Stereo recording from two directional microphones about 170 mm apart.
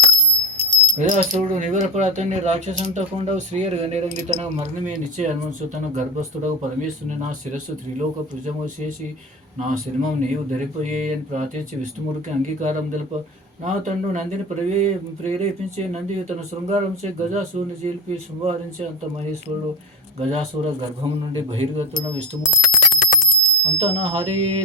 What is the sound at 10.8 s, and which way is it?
Speech, 45° right (ahead or behind).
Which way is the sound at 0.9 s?
45° right (ahead or behind).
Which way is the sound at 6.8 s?
50° right (ahead or behind).